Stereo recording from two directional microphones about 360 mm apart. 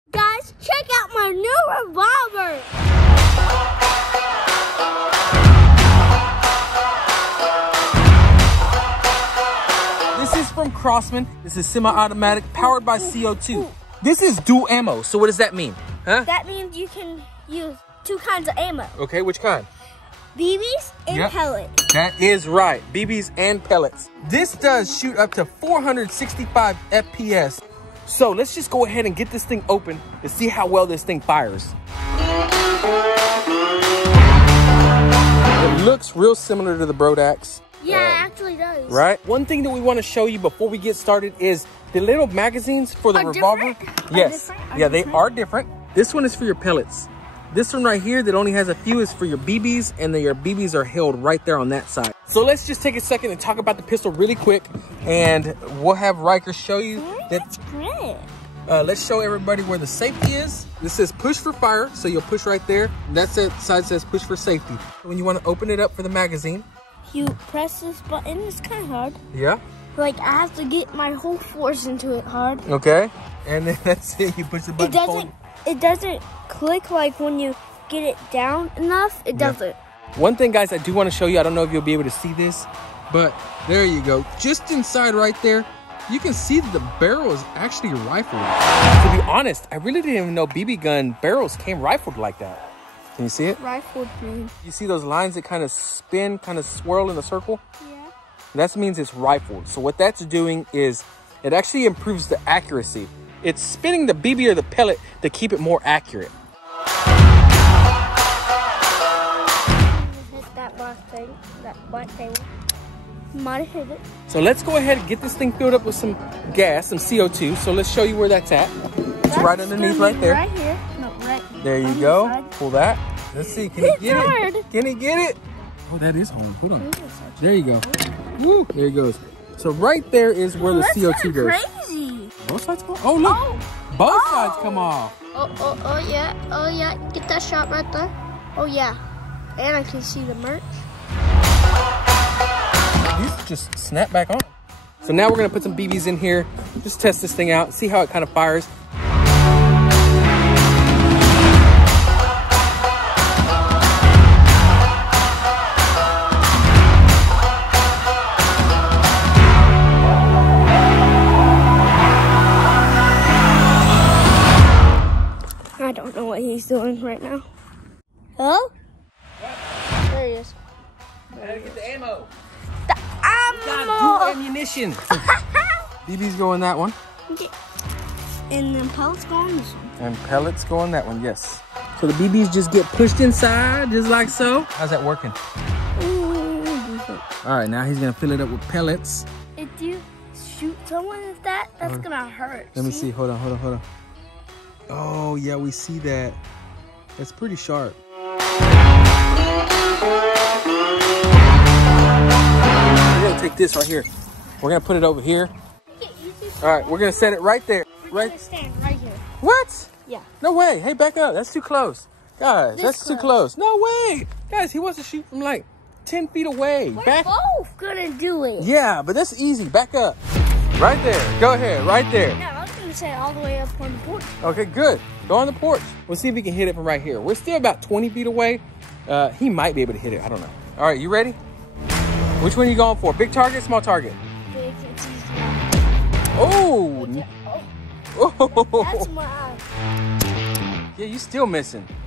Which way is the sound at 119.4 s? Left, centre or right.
Centre.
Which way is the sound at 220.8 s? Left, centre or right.
Centre.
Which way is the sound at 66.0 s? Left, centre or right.
Centre.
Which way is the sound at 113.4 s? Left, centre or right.
Centre.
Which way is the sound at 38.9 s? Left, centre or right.
Centre.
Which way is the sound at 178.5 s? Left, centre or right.
Left.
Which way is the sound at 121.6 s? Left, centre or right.
Centre.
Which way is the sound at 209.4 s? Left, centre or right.
Centre.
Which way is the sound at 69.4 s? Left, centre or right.
Centre.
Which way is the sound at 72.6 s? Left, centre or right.
Centre.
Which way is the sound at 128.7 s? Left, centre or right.
Centre.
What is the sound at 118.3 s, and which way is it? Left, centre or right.
Speech, left.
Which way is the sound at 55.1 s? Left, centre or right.
Centre.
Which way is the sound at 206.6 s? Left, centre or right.
Centre.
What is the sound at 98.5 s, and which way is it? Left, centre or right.
Speech, centre.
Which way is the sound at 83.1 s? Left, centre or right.
Centre.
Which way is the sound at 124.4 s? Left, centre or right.
Centre.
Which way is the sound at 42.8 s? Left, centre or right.
Left.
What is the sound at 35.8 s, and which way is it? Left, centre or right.
Speech, centre.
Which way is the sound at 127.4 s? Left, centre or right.
Left.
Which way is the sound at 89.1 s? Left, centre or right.
Centre.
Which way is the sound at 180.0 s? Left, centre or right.
Centre.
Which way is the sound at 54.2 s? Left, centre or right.
Left.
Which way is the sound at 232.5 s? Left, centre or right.
Centre.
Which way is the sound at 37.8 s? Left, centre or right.
Left.